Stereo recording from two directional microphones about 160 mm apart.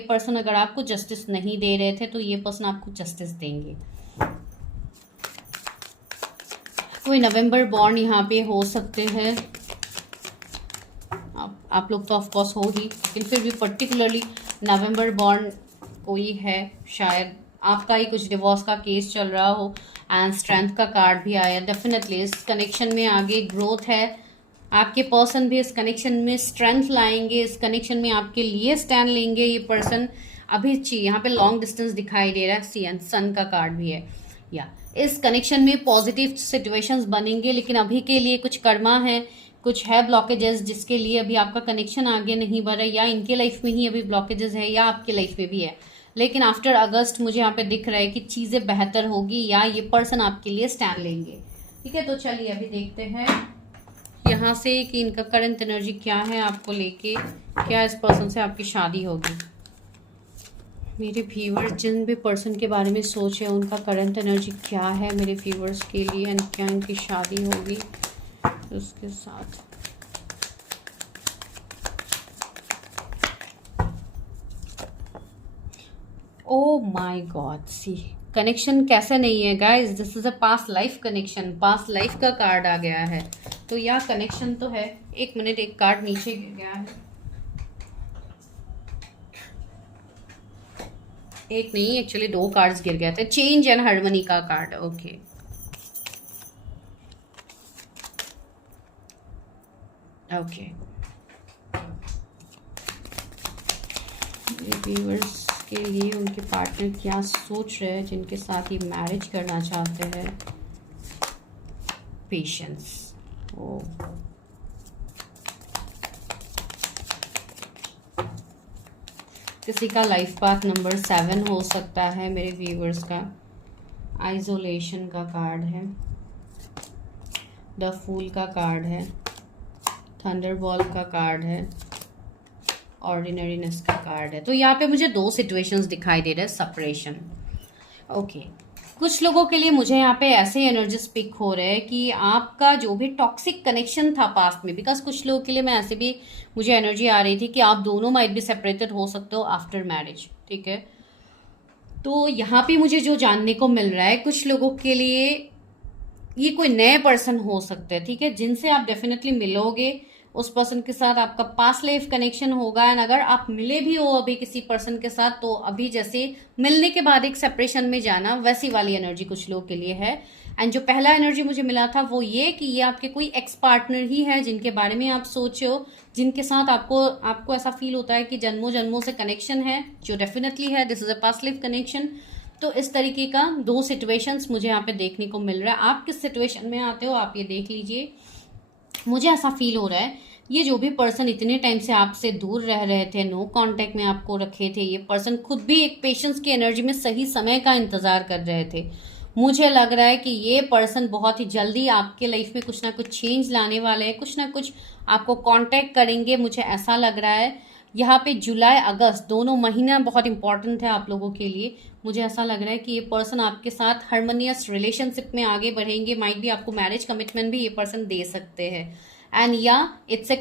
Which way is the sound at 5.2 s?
25° right (ahead or behind).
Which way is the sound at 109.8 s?
15° right (ahead or behind).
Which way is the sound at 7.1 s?
45° right (ahead or behind).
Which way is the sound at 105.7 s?
20° right (ahead or behind).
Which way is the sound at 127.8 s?
45° right (ahead or behind).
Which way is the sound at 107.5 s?
40° right (ahead or behind).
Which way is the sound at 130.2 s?
45° right (ahead or behind).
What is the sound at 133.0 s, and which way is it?
Speech, 45° right (ahead or behind).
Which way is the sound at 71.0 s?
15° right (ahead or behind).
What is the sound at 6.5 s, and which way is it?
Chopping, 20° right (ahead or behind).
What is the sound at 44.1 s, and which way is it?
A woman's voice, 40° right (ahead or behind).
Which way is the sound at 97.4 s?
15° right (ahead or behind).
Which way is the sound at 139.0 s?
40° right (ahead or behind).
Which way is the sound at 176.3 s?
45° right (ahead or behind).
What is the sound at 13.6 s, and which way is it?
A woman's voice, 40° right (ahead or behind).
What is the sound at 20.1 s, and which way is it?
A woman's voice, 45° right (ahead or behind).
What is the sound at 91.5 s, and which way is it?
A woman's voice, 75° right (ahead or behind).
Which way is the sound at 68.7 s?
40° right (ahead or behind).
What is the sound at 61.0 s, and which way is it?
A woman's voice, 40° right (ahead or behind).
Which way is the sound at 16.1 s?
45° right (ahead or behind).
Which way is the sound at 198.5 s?
40° right (ahead or behind).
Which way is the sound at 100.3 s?
50° right (ahead or behind).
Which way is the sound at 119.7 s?
35° right (ahead or behind).